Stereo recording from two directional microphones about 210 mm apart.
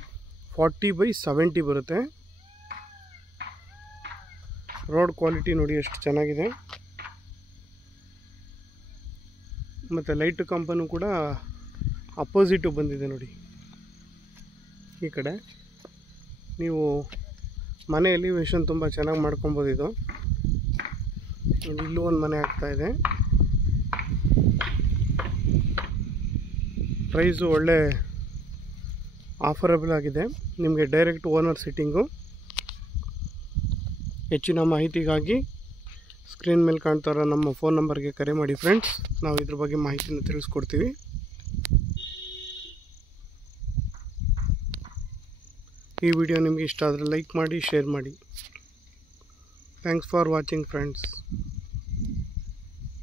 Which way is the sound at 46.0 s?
5° right (ahead or behind).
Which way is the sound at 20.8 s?
60° right (ahead or behind).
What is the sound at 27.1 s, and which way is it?
Speech, 5° right (ahead or behind).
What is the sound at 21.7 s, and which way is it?
Speech, 20° right (ahead or behind).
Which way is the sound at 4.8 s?
10° right (ahead or behind).